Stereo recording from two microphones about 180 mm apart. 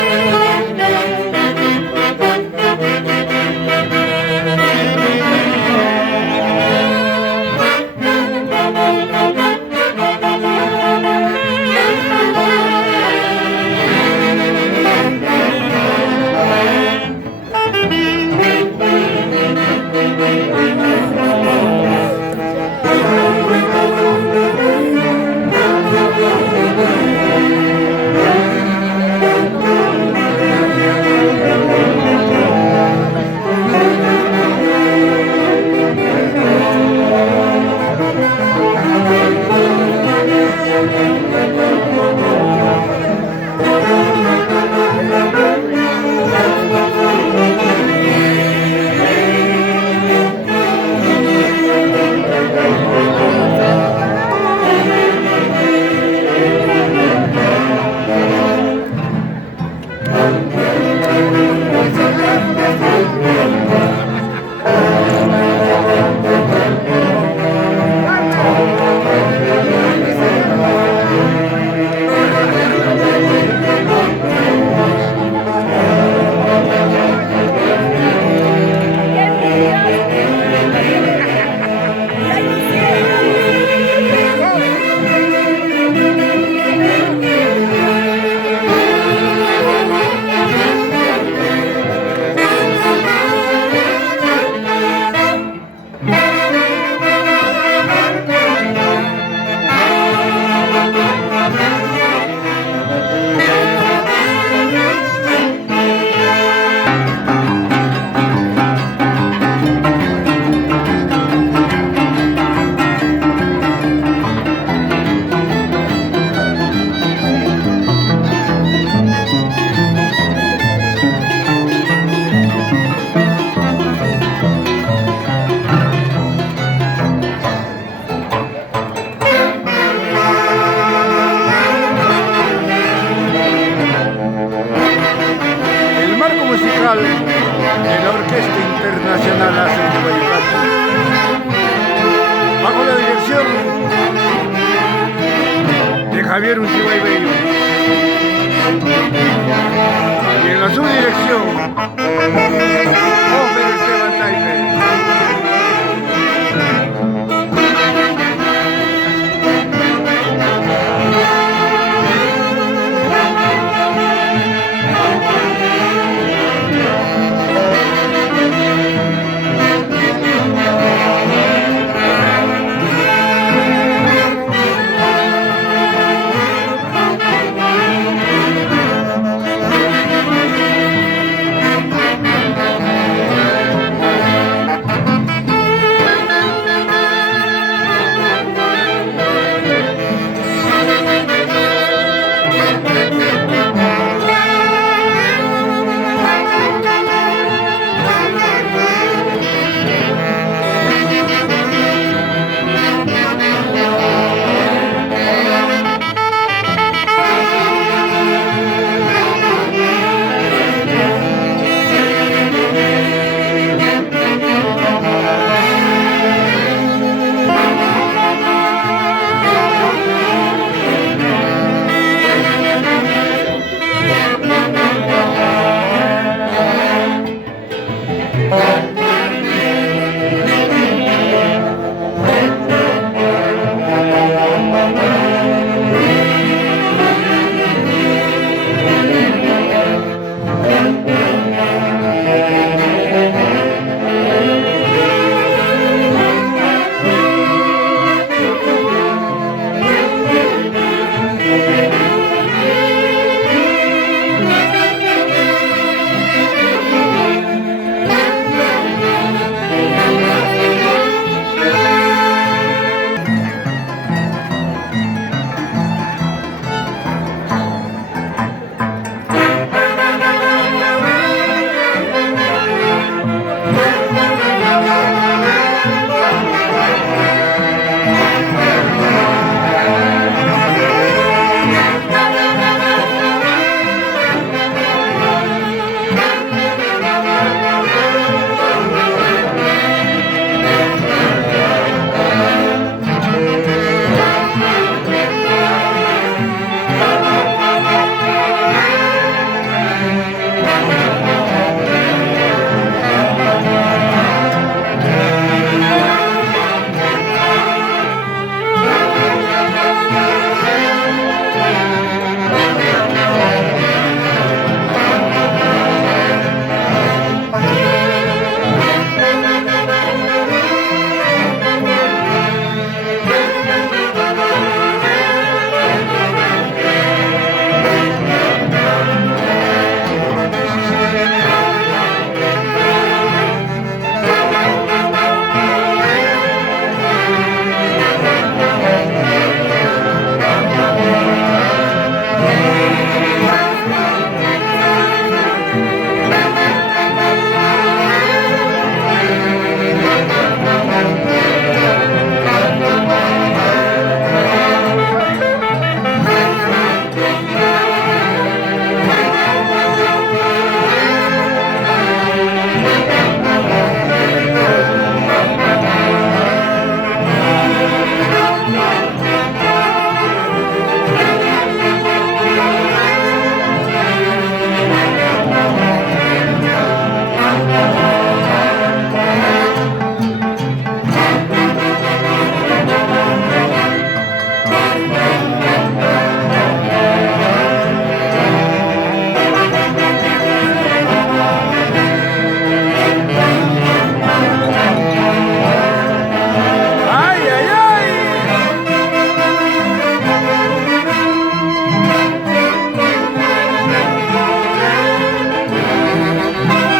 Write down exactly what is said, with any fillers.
de la Orquesta Internacional Asen de Vallenato, bajo la dirección de Javier Untibay-Bello, y en la subdirección Ofer Esteban Taife.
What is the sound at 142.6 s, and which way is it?
Music, 5° left (ahead or behind).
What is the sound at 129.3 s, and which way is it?
Music, 20° right (ahead or behind).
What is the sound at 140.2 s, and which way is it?
Music, 15° right (ahead or behind).